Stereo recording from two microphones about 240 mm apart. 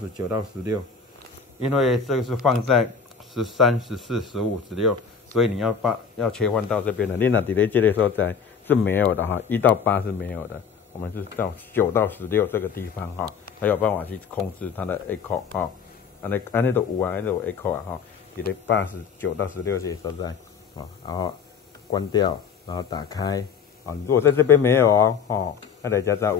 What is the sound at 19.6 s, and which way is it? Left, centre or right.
Speech, centre.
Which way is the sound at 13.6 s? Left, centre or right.
Centre.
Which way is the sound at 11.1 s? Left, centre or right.
Centre.